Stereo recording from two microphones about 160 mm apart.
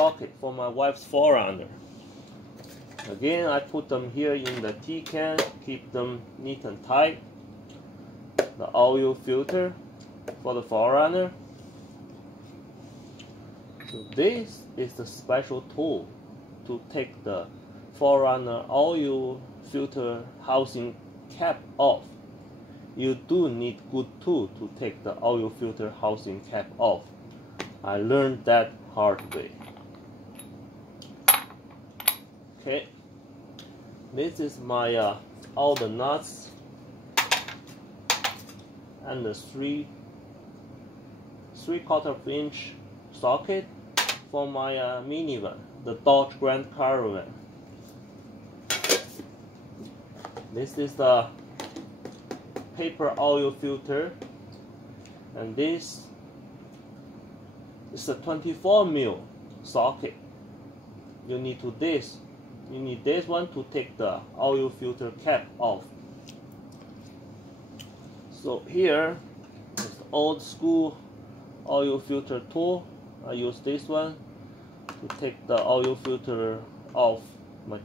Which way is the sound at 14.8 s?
20° left (ahead or behind).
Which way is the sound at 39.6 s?
35° left (ahead or behind).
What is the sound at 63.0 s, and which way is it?
Speech, 35° left (ahead or behind).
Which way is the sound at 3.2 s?
25° left (ahead or behind).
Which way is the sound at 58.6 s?
40° left (ahead or behind).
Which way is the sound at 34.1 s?
35° left (ahead or behind).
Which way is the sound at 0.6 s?
40° left (ahead or behind).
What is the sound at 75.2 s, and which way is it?
Speech, 30° left (ahead or behind).